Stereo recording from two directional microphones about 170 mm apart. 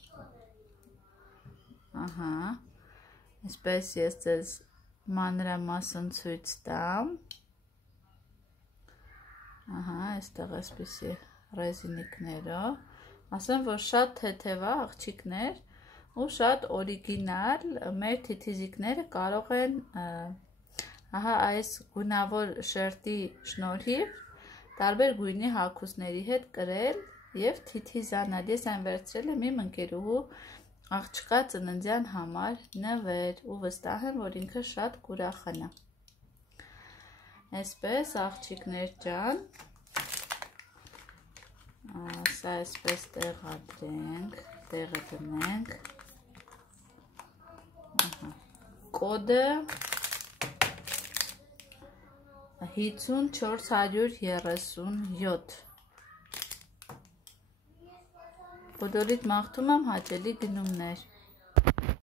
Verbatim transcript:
Aha. Espero que estas manera son suits tam. Aha, այստեղ այսպեսի ռեզինիկներով, ասեմ, որ շատ թեթև է աղջիկներ ու շատ օրիգինալ մեր թիթիզիկները կարող են ահա այս գունավոր շերտի շնորհիվ տարբեր գույնի հագուստների հետ կրել եւ թիթիզանալ։ Ես այն վերցրել եմ իմ ընկերուհու աղջկա ծննդյան համար նվեր ու վստահ եմ, որ ինքը շատ կուրախանա։ Այսպես աղջիկներ ջան, սա այսպես տեղադրենք, տեղը դնենք, կոդը հիսուն չորս հարյուր երեսունյոթ, բոլորիդ մաղթում եմ հաճելի գնումներ։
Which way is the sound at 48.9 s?
25° left (ahead or behind).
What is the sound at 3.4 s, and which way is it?
Speech, 15° left (ahead or behind).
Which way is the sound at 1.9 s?
25° left (ahead or behind).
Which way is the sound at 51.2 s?
10° left (ahead or behind).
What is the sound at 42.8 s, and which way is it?
Speech, 5° left (ahead or behind).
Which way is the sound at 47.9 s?
5° left (ahead or behind).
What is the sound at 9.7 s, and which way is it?
Speech, 20° left (ahead or behind).